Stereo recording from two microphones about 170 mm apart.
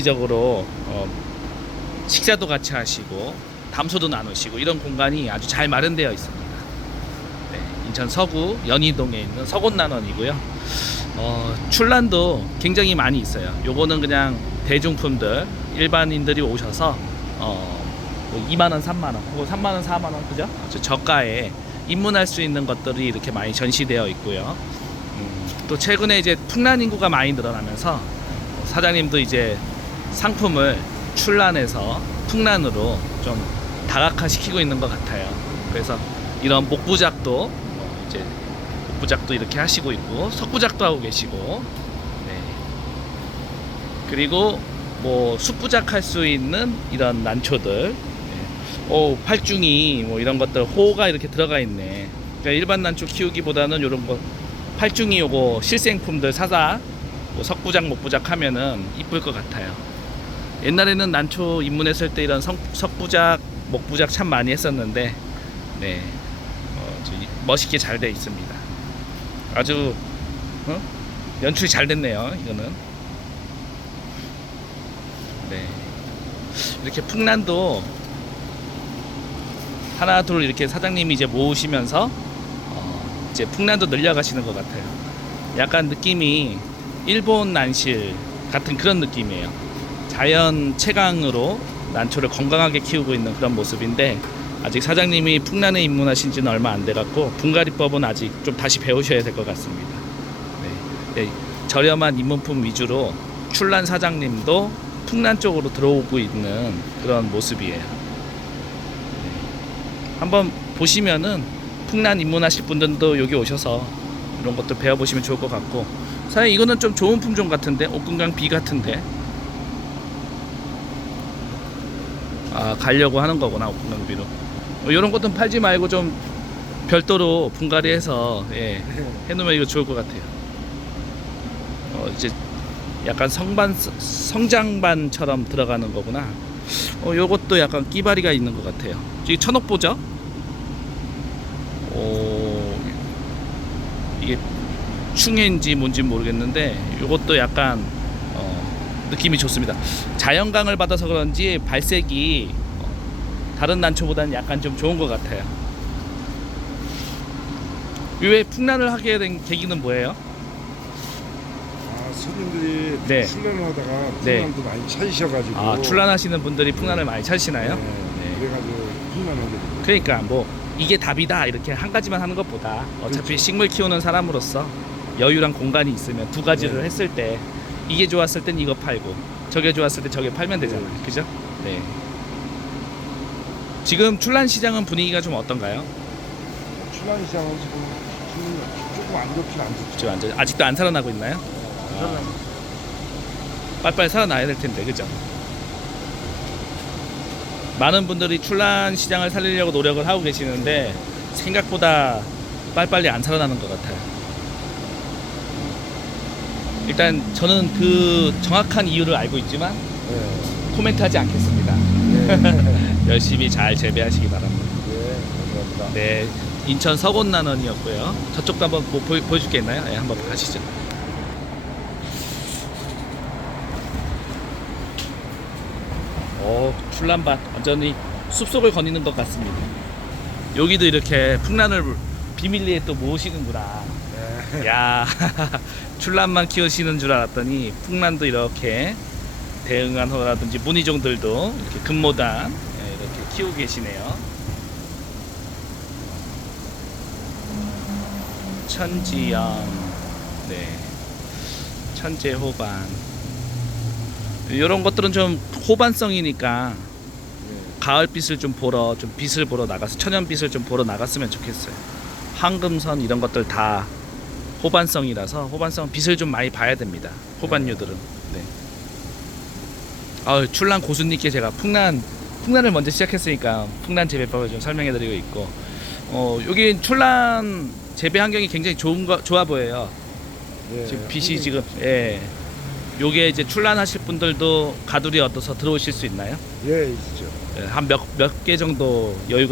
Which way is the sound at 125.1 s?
20° right (ahead or behind).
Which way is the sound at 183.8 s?
15° left (ahead or behind).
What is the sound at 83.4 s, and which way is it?
Speech, 5° left (ahead or behind).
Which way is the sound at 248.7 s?
5° left (ahead or behind).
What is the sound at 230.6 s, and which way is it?
Speech, centre (ahead or behind).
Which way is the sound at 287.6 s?
5° left (ahead or behind).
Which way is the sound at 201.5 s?
10° right (ahead or behind).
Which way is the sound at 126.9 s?
5° right (ahead or behind).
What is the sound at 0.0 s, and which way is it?
Speech, 5° left (ahead or behind).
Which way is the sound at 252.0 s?
Centre (ahead or behind).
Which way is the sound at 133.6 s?
5° right (ahead or behind).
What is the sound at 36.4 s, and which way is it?
Speech, 5° left (ahead or behind).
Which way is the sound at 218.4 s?
5° right (ahead or behind).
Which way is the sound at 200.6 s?
Centre (ahead or behind).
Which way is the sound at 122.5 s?
20° right (ahead or behind).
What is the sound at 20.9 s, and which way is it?
Speech, 5° left (ahead or behind).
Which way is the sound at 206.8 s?
Centre (ahead or behind).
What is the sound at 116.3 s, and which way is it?
Speech, 25° right (ahead or behind).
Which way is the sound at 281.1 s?
Centre (ahead or behind).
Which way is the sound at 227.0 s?
30° left (ahead or behind).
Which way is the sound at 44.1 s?
Centre (ahead or behind).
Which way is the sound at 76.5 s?
10° left (ahead or behind).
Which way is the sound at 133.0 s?
5° right (ahead or behind).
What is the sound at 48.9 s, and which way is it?
Speech, 15° right (ahead or behind).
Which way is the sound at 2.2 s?
5° right (ahead or behind).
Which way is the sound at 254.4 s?
Centre (ahead or behind).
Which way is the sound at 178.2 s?
10° left (ahead or behind).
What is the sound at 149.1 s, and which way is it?
Speech, 10° right (ahead or behind).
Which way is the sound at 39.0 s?
Centre (ahead or behind).